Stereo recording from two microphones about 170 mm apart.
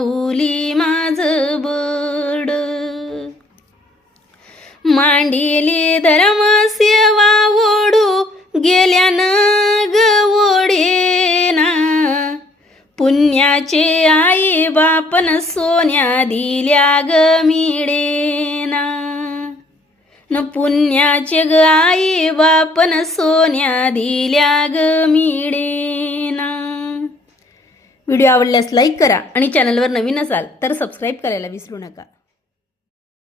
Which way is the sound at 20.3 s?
10° left (ahead or behind).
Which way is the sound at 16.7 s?
5° left (ahead or behind).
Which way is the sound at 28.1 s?
15° left (ahead or behind).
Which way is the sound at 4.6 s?
Centre (ahead or behind).